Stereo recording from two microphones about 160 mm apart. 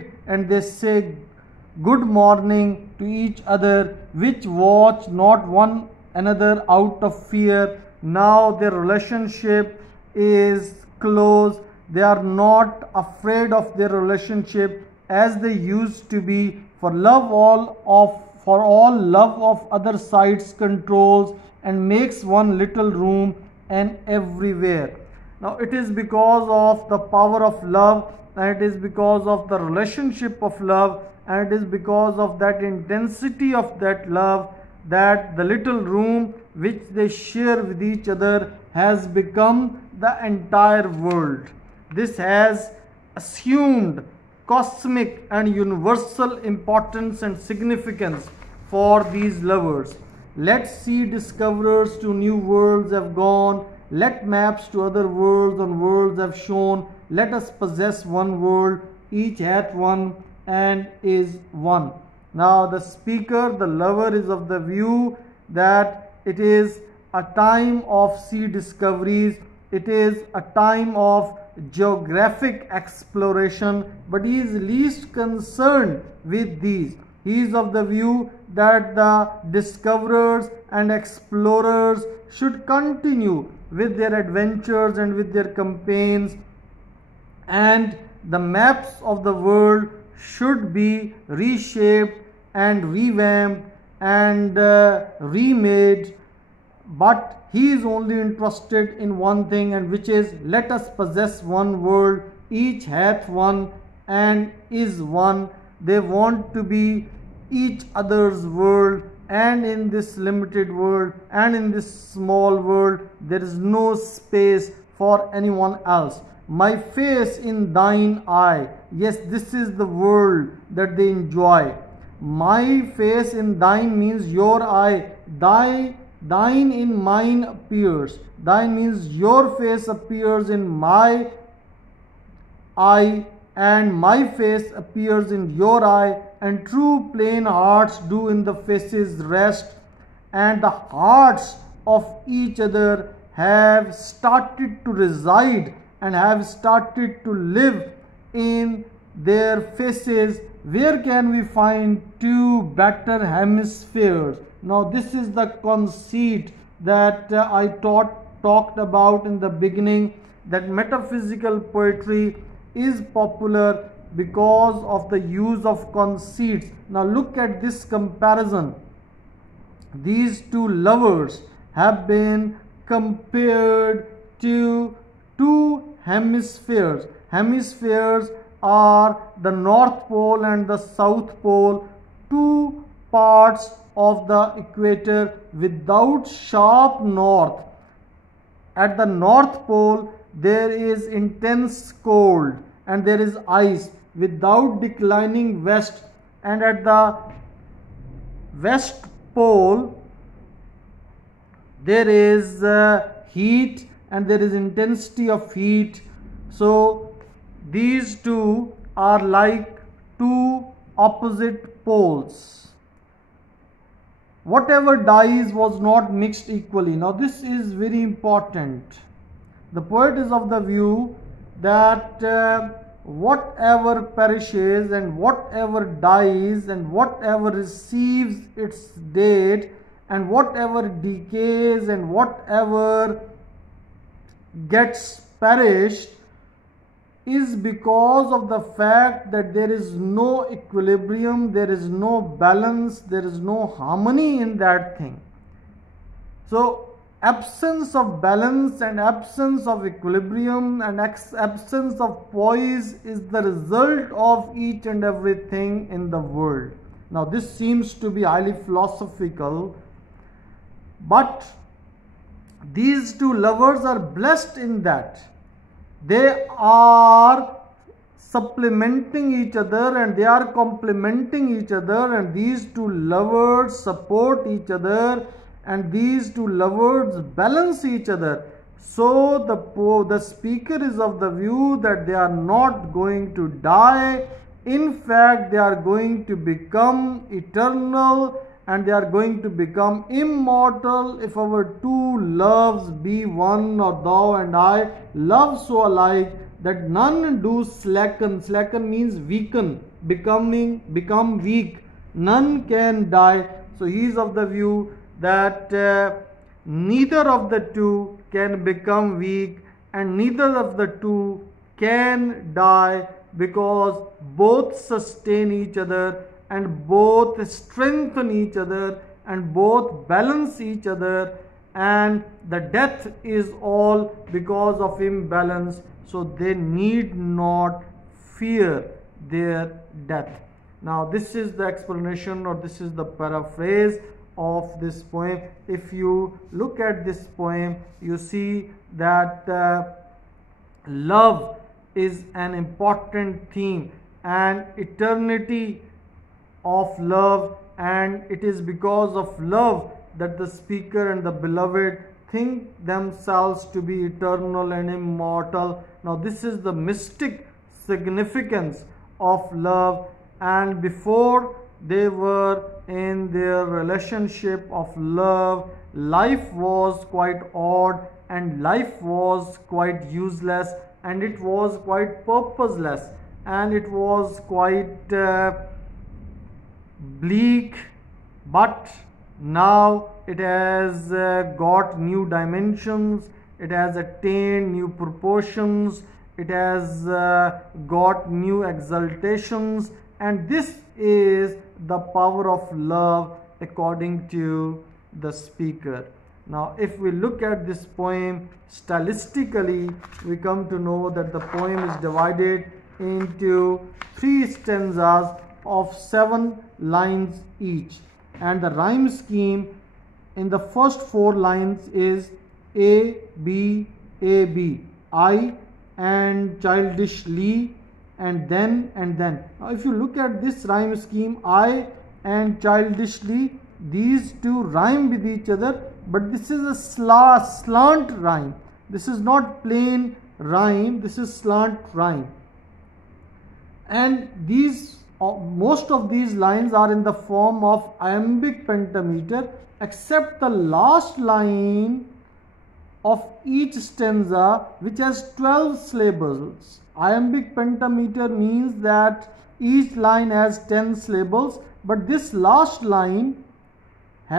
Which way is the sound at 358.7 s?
20° right (ahead or behind).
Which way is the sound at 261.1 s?
25° right (ahead or behind).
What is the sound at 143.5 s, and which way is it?
A man's voice, 25° right (ahead or behind).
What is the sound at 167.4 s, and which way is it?
A man's voice, 30° right (ahead or behind).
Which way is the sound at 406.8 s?
30° right (ahead or behind).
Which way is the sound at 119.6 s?
25° right (ahead or behind).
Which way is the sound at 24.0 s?
30° right (ahead or behind).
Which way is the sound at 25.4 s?
10° right (ahead or behind).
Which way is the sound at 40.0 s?
15° right (ahead or behind).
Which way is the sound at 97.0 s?
25° right (ahead or behind).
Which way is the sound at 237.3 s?
30° right (ahead or behind).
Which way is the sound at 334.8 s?
25° right (ahead or behind).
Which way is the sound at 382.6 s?
15° right (ahead or behind).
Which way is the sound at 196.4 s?
20° right (ahead or behind).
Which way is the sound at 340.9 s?
5° right (ahead or behind).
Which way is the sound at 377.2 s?
15° right (ahead or behind).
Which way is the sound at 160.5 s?
15° right (ahead or behind).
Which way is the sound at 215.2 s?
30° right (ahead or behind).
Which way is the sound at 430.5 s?
30° right (ahead or behind).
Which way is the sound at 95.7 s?
30° right (ahead or behind).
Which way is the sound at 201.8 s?
5° right (ahead or behind).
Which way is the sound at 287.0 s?
25° right (ahead or behind).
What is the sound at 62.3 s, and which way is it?
A man's voice, 25° right (ahead or behind).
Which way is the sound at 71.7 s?
25° right (ahead or behind).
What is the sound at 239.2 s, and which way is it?
A man's voice, 30° right (ahead or behind).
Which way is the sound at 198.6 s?
5° right (ahead or behind).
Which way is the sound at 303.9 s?
20° right (ahead or behind).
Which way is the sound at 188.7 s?
20° right (ahead or behind).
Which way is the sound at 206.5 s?
35° right (ahead or behind).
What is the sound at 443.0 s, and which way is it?
A woman's voice, 35° right (ahead or behind).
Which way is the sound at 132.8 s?
30° right (ahead or behind).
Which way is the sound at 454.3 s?
30° right (ahead or behind).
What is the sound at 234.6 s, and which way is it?
A man's voice, 25° right (ahead or behind).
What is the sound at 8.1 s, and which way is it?
A man's voice, 15° right (ahead or behind).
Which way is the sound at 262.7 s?
20° right (ahead or behind).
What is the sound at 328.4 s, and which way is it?
Speech, 15° right (ahead or behind).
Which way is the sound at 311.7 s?
10° right (ahead or behind).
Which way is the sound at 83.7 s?
15° right (ahead or behind).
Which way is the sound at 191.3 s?
20° right (ahead or behind).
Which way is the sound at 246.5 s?
20° right (ahead or behind).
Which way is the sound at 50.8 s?
30° right (ahead or behind).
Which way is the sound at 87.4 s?
30° right (ahead or behind).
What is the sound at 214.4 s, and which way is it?
A woman's voice, 25° right (ahead or behind).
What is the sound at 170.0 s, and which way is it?
A man's voice, 25° right (ahead or behind).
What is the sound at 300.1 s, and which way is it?
Speech, 40° right (ahead or behind).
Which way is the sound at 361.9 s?
5° right (ahead or behind).